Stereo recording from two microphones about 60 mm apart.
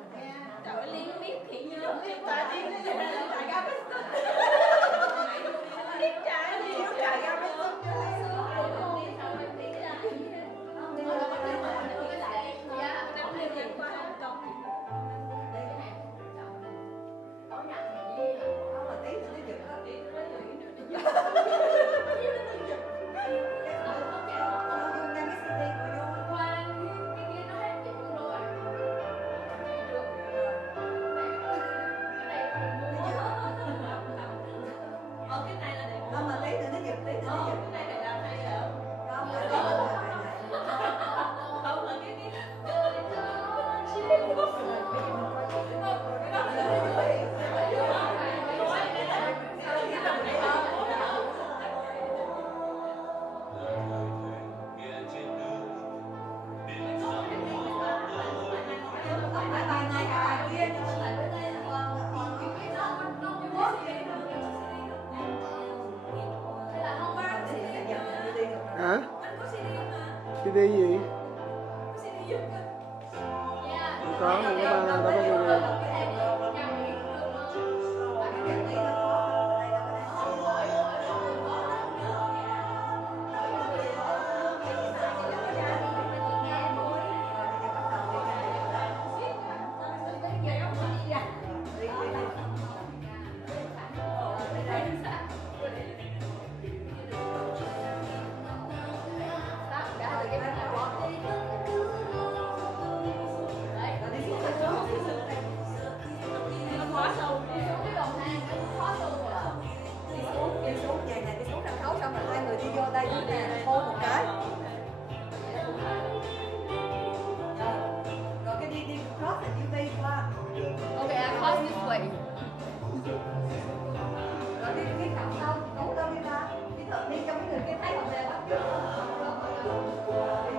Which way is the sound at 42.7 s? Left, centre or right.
Centre.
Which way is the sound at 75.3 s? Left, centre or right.
Centre.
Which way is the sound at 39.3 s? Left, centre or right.
Centre.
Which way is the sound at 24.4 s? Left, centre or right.
Centre.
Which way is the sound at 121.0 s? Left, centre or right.
Centre.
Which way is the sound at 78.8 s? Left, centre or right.
Centre.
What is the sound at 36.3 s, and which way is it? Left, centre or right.
Music, centre.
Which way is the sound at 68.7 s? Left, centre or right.
Centre.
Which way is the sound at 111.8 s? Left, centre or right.
Centre.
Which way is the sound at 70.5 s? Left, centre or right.
Right.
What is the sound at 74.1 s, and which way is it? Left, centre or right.
Speech, centre.